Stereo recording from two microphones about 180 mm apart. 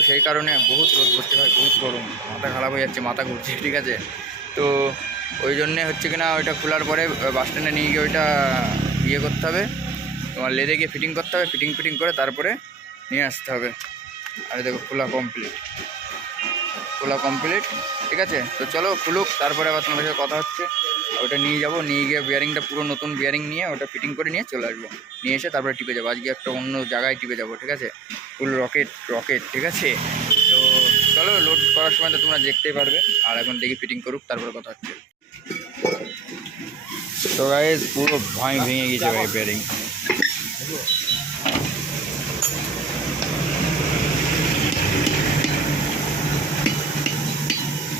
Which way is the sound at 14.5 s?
5° right (ahead or behind).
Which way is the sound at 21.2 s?
5° left (ahead or behind).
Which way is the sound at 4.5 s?
20° right (ahead or behind).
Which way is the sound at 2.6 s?
5° left (ahead or behind).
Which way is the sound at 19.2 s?
20° right (ahead or behind).